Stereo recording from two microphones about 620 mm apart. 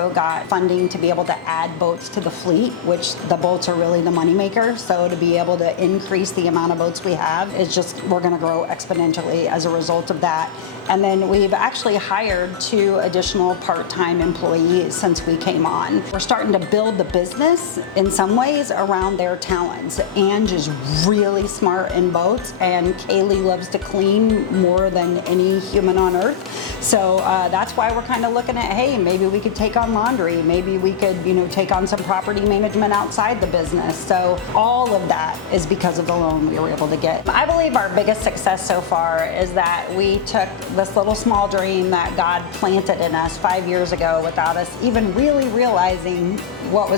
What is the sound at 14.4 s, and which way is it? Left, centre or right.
A woman's voice, left.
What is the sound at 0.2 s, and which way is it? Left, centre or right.
A woman's voice, left.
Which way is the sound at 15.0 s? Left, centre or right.
Left.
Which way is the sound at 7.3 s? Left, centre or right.
Left.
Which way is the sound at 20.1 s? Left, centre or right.
Left.